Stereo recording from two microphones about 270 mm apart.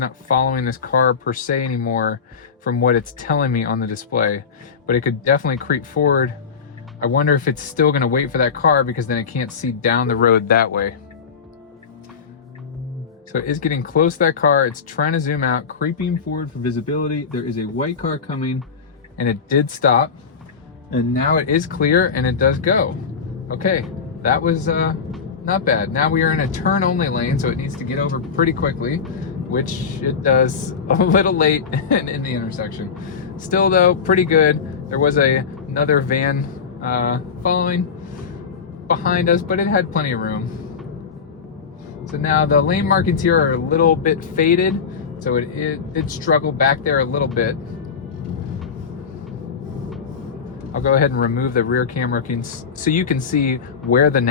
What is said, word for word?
Not following this car per se anymore from what it's telling me on the display, but it could definitely creep forward. I wonder if it's still gonna wait for that car because then it can't see down the road that way. So it is getting close to that car. It's trying to zoom out, creeping forward for visibility. There is a white car coming and it did stop. And now it is clear and it does go. Okay, that was uh, not bad. Now we are in a turn only lane, so it needs to get over pretty quickly, which it does a little late in, in the intersection. Still though, pretty good. There was a, another van uh, following behind us, but it had plenty of room. So now the lane markings here are a little bit faded, so it, it did struggle back there a little bit. I'll go ahead and remove the rear camera so you can see where the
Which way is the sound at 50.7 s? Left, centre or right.
Left.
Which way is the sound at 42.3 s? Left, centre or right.
Left.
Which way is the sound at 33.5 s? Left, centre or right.
Left.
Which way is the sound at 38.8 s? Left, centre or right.
Left.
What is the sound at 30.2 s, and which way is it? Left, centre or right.
Speech, left.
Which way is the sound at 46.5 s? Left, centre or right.
Left.